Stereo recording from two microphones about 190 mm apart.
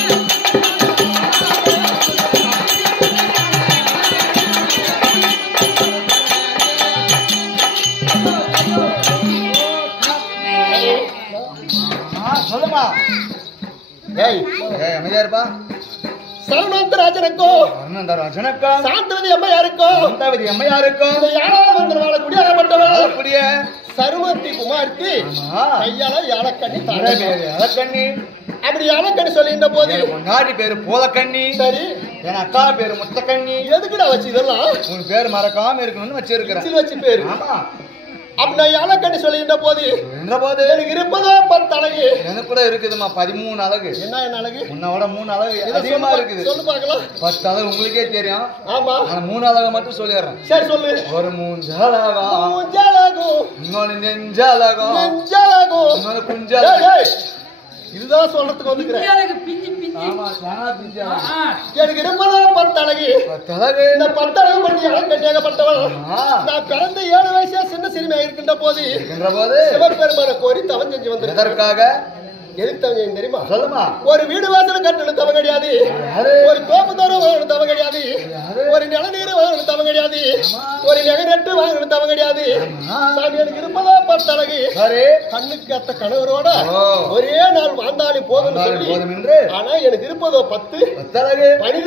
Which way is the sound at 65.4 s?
Centre (ahead or behind).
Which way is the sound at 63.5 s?
15° right (ahead or behind).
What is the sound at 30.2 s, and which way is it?
A man's voice, 20° right (ahead or behind).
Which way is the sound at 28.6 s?
5° right (ahead or behind).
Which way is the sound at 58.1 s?
15° left (ahead or behind).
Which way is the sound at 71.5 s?
20° right (ahead or behind).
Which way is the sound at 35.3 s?
20° right (ahead or behind).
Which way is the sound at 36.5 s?
5° right (ahead or behind).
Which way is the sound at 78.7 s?
Centre (ahead or behind).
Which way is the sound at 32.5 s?
15° right (ahead or behind).